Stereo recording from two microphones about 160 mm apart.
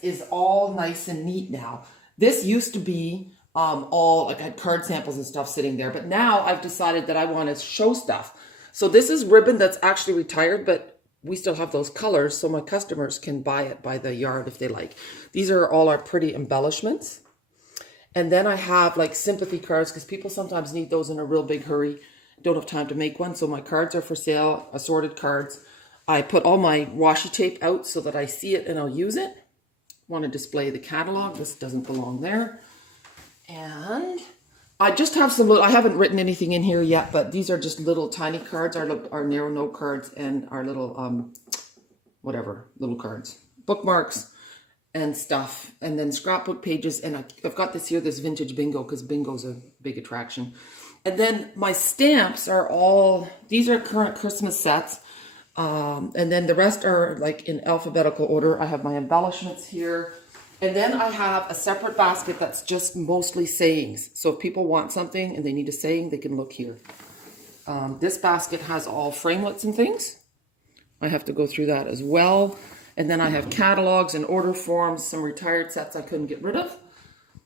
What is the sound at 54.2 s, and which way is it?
Speech, 40° left (ahead or behind).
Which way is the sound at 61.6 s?
40° right (ahead or behind).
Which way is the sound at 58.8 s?
15° left (ahead or behind).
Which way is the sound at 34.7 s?
60° left (ahead or behind).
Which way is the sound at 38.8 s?
25° left (ahead or behind).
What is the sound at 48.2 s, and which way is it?
Speech, 25° left (ahead or behind).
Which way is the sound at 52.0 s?
60° left (ahead or behind).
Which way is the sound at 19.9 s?
60° left (ahead or behind).